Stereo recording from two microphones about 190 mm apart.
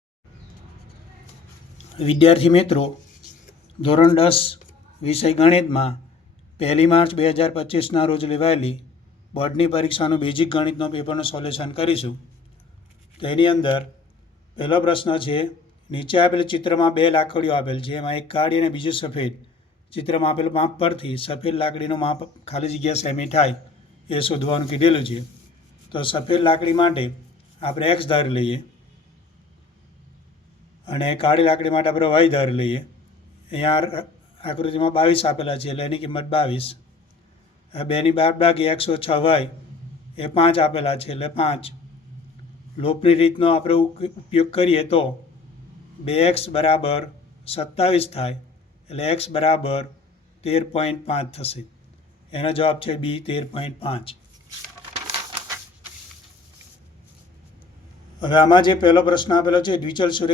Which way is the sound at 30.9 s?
30° left (ahead or behind).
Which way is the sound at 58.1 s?
25° left (ahead or behind).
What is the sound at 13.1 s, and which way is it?
Speech, 25° left (ahead or behind).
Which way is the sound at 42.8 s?
30° left (ahead or behind).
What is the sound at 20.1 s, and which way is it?
A man's voice, 30° left (ahead or behind).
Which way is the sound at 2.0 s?
30° left (ahead or behind).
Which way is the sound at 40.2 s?
30° left (ahead or behind).